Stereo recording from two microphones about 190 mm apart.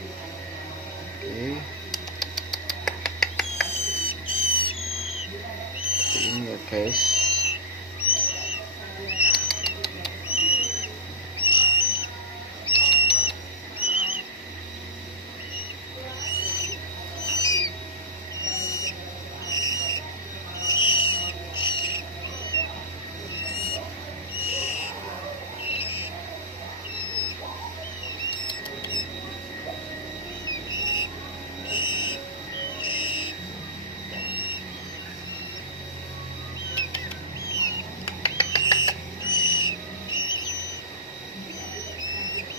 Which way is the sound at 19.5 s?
20° left (ahead or behind).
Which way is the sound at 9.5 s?
20° left (ahead or behind).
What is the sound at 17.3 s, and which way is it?
Owl, 15° left (ahead or behind).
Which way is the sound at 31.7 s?
25° left (ahead or behind).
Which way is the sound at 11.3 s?
25° left (ahead or behind).